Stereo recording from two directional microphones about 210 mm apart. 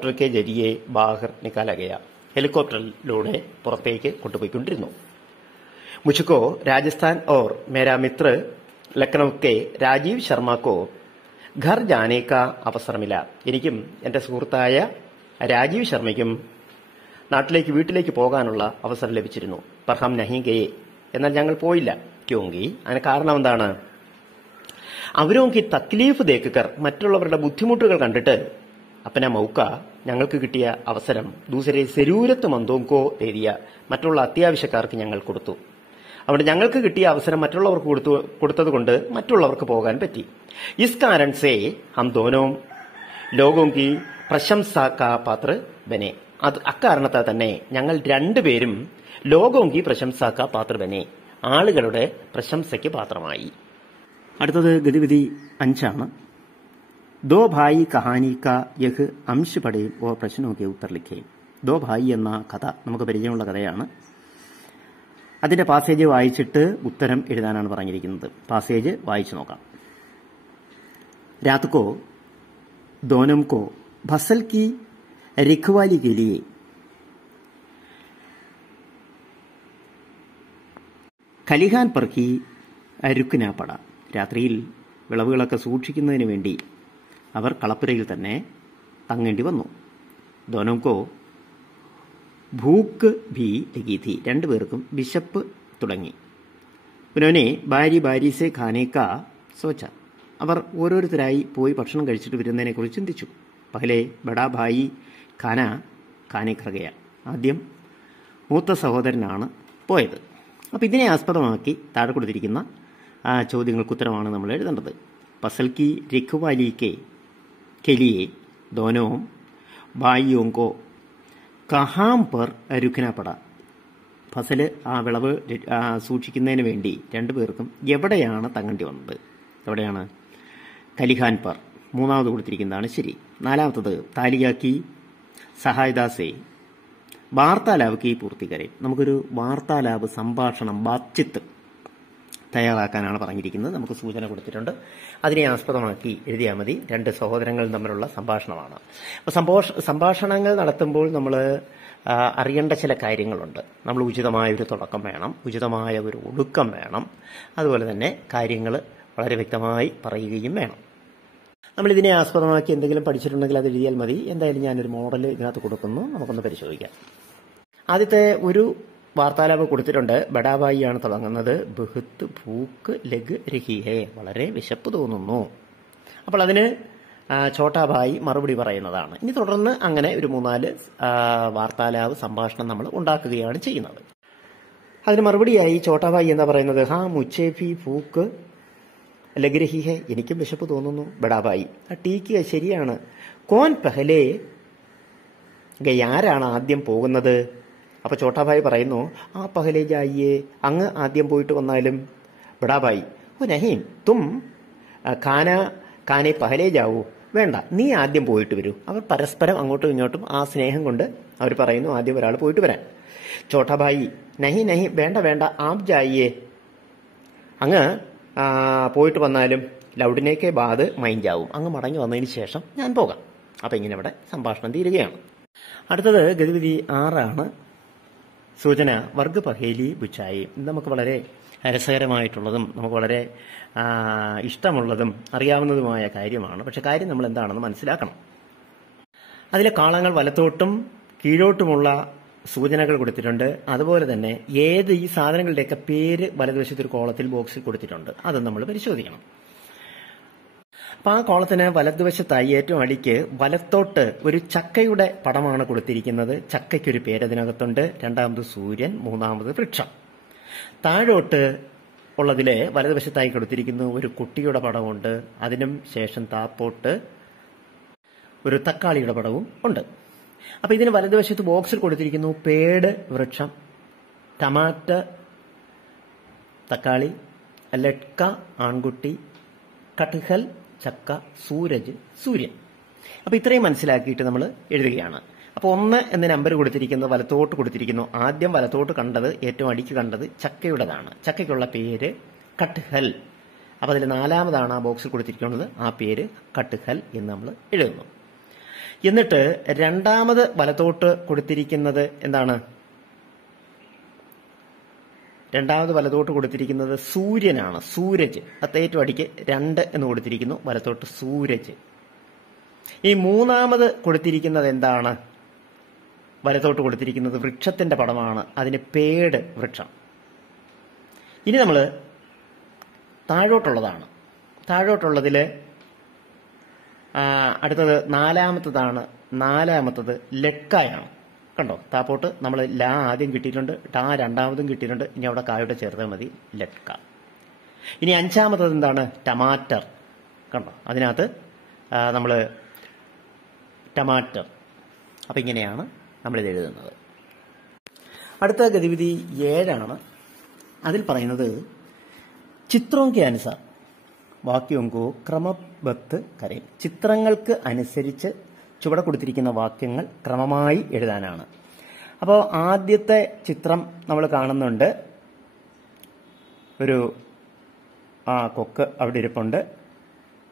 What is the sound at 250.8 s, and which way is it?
A man's voice, 25° right (ahead or behind).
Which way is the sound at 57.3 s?
5° right (ahead or behind).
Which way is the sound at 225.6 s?
20° right (ahead or behind).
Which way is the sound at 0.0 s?
Centre (ahead or behind).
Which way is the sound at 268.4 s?
30° right (ahead or behind).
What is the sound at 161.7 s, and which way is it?
A man's voice, 20° right (ahead or behind).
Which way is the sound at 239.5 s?
30° right (ahead or behind).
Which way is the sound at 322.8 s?
30° right (ahead or behind).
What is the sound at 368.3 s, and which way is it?
A man's voice, 10° right (ahead or behind).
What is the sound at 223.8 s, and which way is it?
A man's voice, 10° right (ahead or behind).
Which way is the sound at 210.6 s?
15° right (ahead or behind).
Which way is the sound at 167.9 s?
20° right (ahead or behind).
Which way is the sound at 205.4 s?
15° right (ahead or behind).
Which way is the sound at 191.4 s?
15° right (ahead or behind).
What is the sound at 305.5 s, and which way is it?
Speech, 30° right (ahead or behind).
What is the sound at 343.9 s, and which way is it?
Speech, 30° right (ahead or behind).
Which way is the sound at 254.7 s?
30° right (ahead or behind).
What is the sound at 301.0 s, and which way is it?
Speech, 30° right (ahead or behind).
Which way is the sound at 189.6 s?
Centre (ahead or behind).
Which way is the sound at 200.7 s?
15° right (ahead or behind).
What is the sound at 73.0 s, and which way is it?
Speech, 10° right (ahead or behind).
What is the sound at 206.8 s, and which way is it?
A man's voice, 15° right (ahead or behind).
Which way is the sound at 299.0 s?
25° right (ahead or behind).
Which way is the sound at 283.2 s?
25° right (ahead or behind).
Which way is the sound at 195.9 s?
15° right (ahead or behind).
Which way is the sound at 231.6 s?
30° right (ahead or behind).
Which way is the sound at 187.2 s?
Centre (ahead or behind).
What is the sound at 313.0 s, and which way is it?
Speech, 25° right (ahead or behind).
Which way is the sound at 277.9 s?
30° right (ahead or behind).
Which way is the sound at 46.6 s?
Centre (ahead or behind).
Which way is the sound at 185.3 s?
20° right (ahead or behind).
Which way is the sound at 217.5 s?
10° right (ahead or behind).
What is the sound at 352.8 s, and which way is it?
A woman's voice, 20° right (ahead or behind).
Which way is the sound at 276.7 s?
25° right (ahead or behind).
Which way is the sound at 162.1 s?
25° right (ahead or behind).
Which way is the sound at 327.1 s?
25° right (ahead or behind).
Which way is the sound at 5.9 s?
Centre (ahead or behind).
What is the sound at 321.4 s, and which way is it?
Speech, 25° right (ahead or behind).